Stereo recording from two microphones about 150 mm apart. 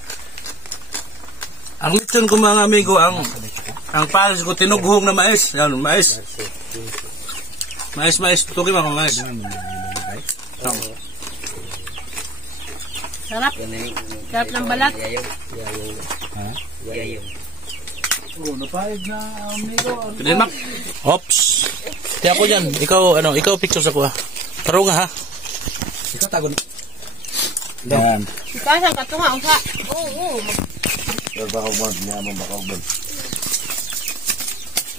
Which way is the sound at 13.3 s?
5° left (ahead or behind).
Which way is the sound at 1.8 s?
15° left (ahead or behind).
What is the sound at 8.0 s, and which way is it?
Speech, 40° left (ahead or behind).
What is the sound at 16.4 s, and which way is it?
Mechanisms, 90° right.